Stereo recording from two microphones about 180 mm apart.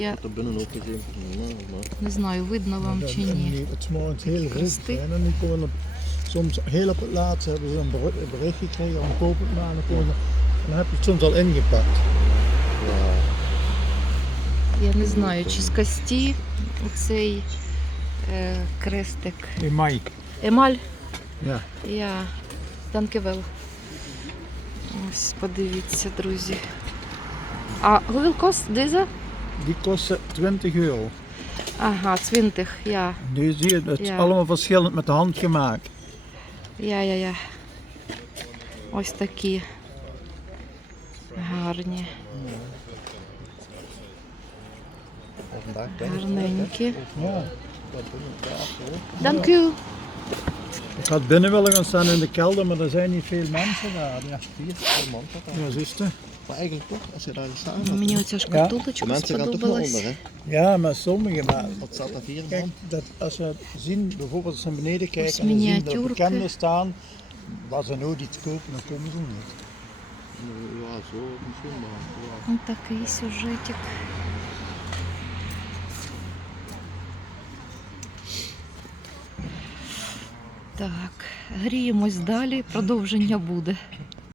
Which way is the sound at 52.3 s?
40° left (ahead or behind).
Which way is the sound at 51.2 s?
35° left (ahead or behind).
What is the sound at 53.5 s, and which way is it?
Speech, 5° left (ahead or behind).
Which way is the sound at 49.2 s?
15° left (ahead or behind).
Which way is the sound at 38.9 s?
5° left (ahead or behind).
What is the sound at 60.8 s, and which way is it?
Speech, 30° left (ahead or behind).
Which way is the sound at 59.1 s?
35° left (ahead or behind).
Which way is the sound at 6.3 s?
40° left (ahead or behind).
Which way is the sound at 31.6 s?
50° right (ahead or behind).